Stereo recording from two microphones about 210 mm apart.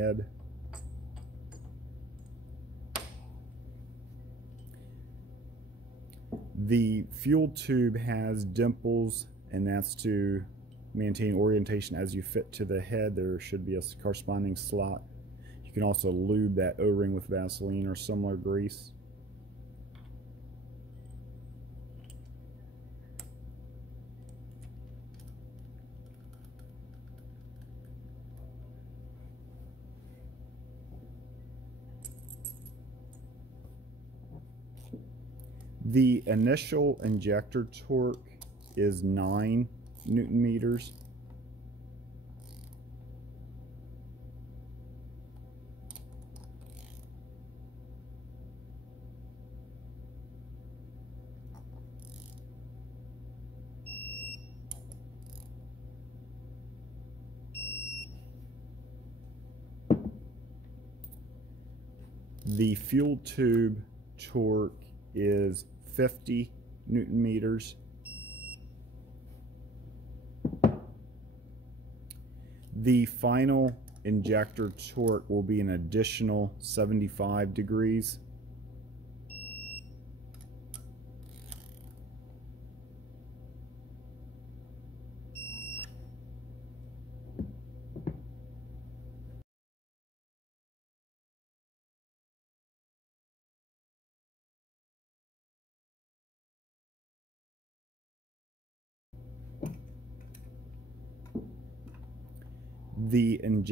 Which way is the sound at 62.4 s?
50° right (ahead or behind).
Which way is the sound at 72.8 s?
50° right (ahead or behind).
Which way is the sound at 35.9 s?
50° right (ahead or behind).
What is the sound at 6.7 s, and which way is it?
Speech, 50° right (ahead or behind).